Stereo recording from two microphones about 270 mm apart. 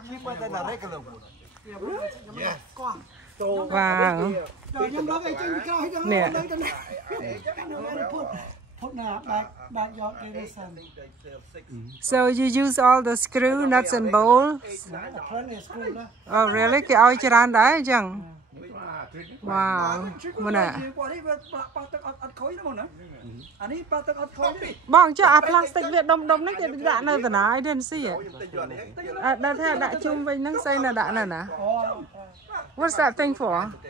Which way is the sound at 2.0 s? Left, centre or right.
Right.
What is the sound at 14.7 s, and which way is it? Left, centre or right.
Speech, right.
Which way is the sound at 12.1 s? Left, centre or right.
Centre.